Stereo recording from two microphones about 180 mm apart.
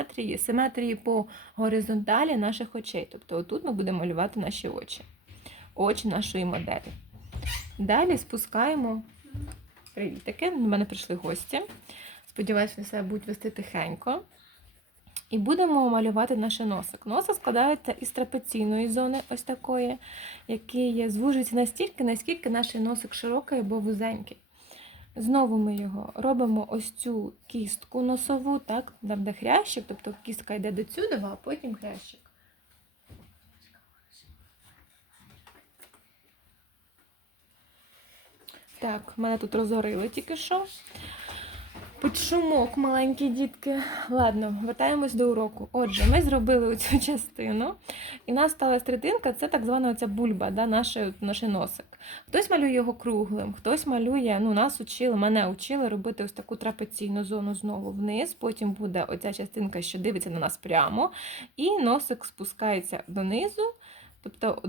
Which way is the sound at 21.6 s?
40° right (ahead or behind).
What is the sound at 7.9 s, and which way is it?
A woman's voice, 45° right (ahead or behind).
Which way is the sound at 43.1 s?
30° right (ahead or behind).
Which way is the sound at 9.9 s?
45° right (ahead or behind).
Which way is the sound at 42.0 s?
50° right (ahead or behind).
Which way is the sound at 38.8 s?
35° right (ahead or behind).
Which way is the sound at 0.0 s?
40° right (ahead or behind).